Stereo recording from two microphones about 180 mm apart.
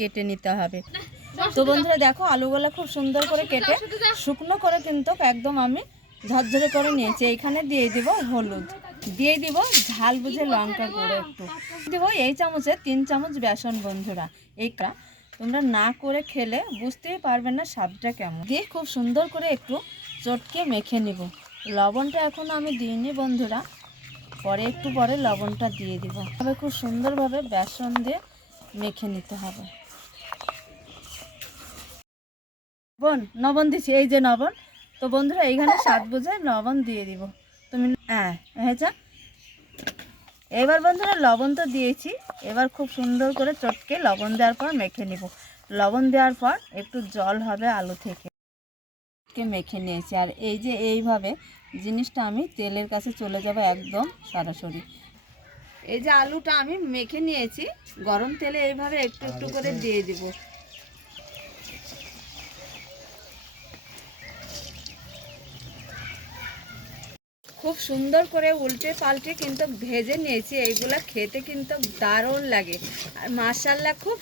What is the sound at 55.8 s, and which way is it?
A woman's voice, 55° right (ahead or behind).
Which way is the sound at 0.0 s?
50° right (ahead or behind).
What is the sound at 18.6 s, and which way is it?
Speech, 30° right (ahead or behind).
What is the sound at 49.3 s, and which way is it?
Speech, 30° right (ahead or behind).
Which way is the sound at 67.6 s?
55° right (ahead or behind).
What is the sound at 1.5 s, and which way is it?
A woman's voice, 35° right (ahead or behind).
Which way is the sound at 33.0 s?
25° right (ahead or behind).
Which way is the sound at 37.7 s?
20° right (ahead or behind).